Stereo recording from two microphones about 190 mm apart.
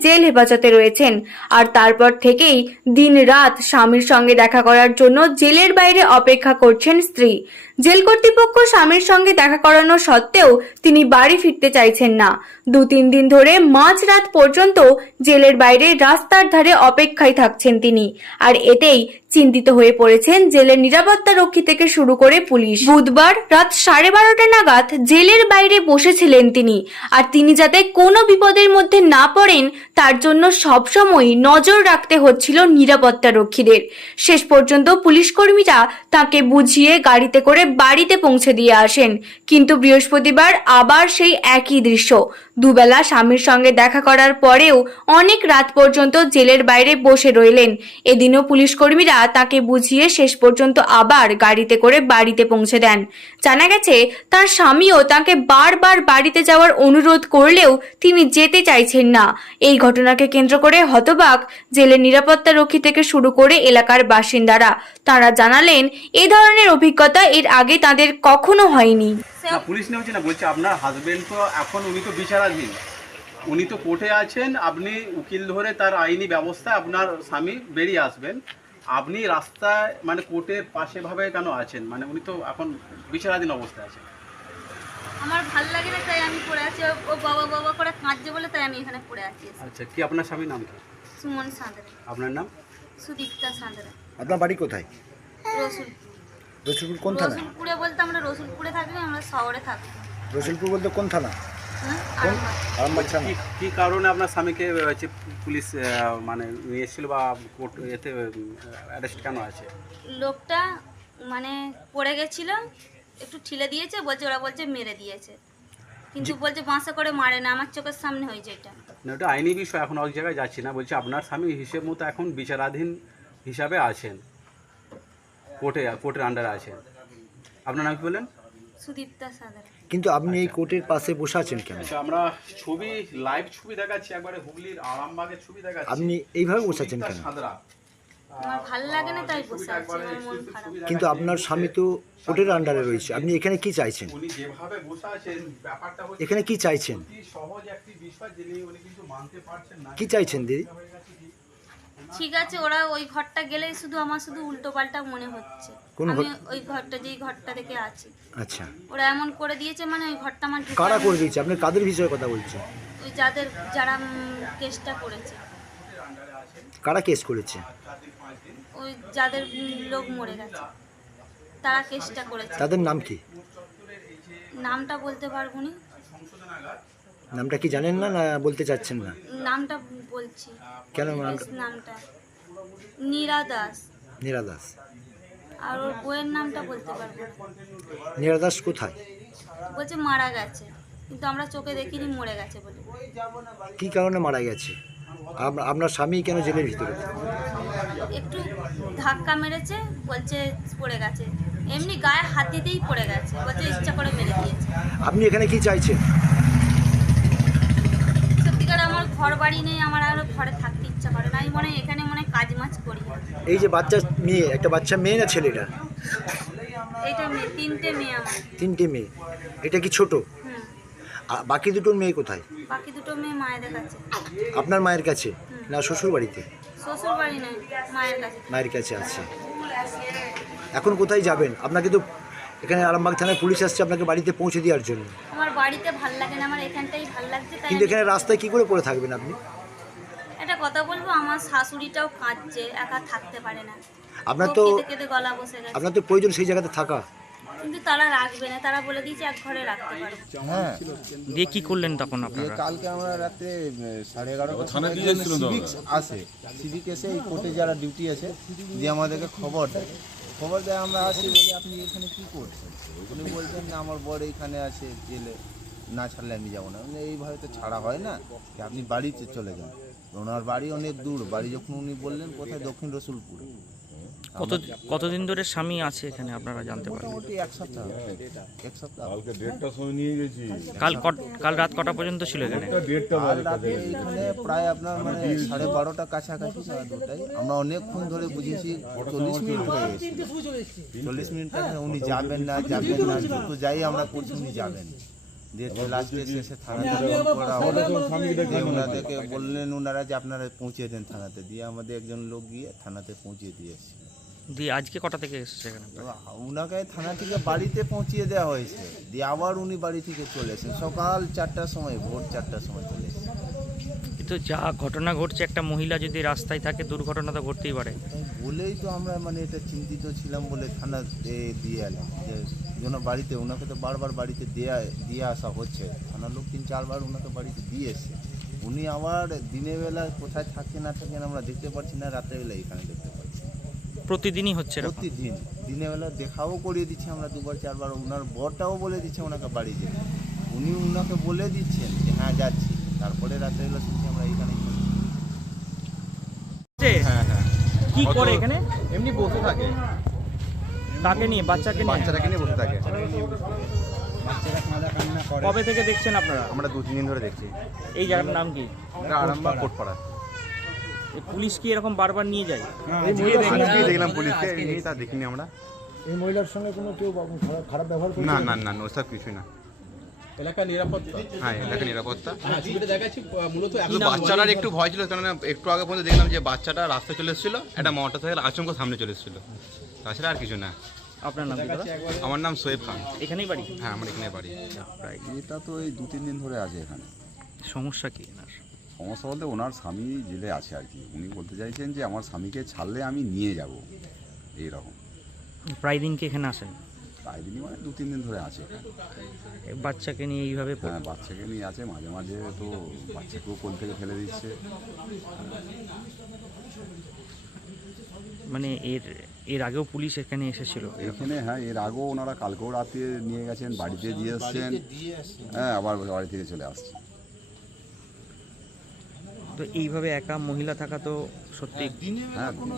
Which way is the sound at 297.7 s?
45° left (ahead or behind).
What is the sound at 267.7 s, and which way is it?
Speech, 20° right (ahead or behind).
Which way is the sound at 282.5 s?
40° left (ahead or behind).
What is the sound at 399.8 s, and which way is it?
Speech, 5° right (ahead or behind).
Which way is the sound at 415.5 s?
15° right (ahead or behind).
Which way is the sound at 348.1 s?
15° right (ahead or behind).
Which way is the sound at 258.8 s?
20° right (ahead or behind).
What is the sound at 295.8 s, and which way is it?
A man's voice, 15° right (ahead or behind).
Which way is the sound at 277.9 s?
35° left (ahead or behind).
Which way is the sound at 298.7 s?
15° right (ahead or behind).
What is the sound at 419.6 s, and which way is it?
Speech, 10° right (ahead or behind).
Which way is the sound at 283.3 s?
20° right (ahead or behind).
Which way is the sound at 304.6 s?
Centre (ahead or behind).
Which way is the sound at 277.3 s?
20° right (ahead or behind).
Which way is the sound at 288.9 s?
40° left (ahead or behind).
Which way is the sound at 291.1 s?
15° right (ahead or behind).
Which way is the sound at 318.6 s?
15° right (ahead or behind).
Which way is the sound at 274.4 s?
Centre (ahead or behind).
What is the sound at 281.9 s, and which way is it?
Speech, centre (ahead or behind).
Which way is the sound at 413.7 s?
Centre (ahead or behind).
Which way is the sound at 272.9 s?
20° right (ahead or behind).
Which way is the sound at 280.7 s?
Centre (ahead or behind).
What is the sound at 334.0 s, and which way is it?
Speech, centre (ahead or behind).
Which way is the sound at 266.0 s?
20° right (ahead or behind).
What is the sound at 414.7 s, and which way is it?
Speech, 25° left (ahead or behind).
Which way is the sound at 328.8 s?
15° right (ahead or behind).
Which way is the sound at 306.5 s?
15° right (ahead or behind).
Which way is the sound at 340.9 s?
15° right (ahead or behind).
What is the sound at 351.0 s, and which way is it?
Speech, 20° right (ahead or behind).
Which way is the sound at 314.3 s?
Centre (ahead or behind).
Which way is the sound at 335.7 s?
15° right (ahead or behind).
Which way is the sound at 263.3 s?
20° right (ahead or behind).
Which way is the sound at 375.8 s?
10° right (ahead or behind).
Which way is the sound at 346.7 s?
5° right (ahead or behind).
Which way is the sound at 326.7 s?
20° right (ahead or behind).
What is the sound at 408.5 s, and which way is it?
Speech, 10° right (ahead or behind).